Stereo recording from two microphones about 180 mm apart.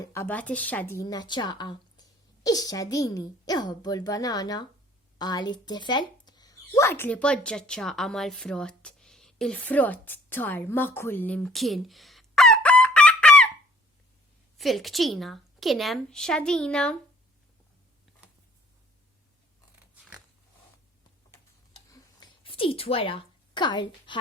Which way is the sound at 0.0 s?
15° left (ahead or behind).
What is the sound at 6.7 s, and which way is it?
Speech, 15° left (ahead or behind).